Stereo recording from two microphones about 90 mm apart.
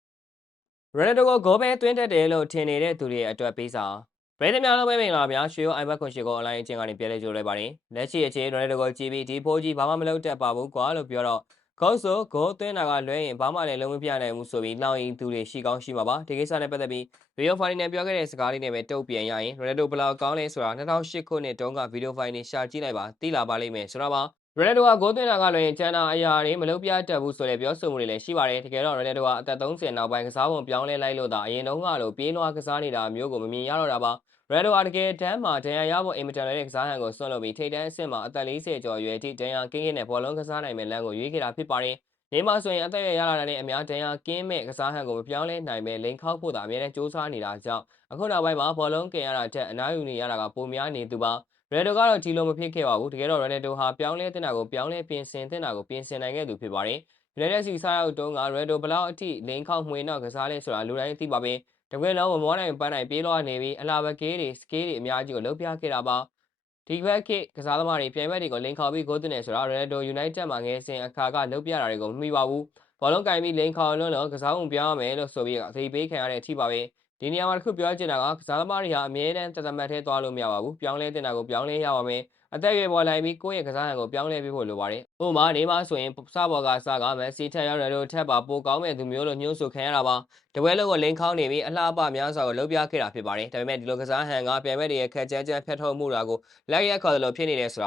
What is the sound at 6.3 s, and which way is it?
Speech, 10° left (ahead or behind).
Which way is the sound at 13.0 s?
25° left (ahead or behind).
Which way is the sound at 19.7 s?
5° left (ahead or behind).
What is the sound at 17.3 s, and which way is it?
Speech, 5° left (ahead or behind).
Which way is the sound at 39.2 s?
20° left (ahead or behind).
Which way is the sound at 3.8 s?
5° left (ahead or behind).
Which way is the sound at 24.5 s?
20° left (ahead or behind).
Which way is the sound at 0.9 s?
20° left (ahead or behind).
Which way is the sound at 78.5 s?
20° left (ahead or behind).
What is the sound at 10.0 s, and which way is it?
Speech, 20° left (ahead or behind).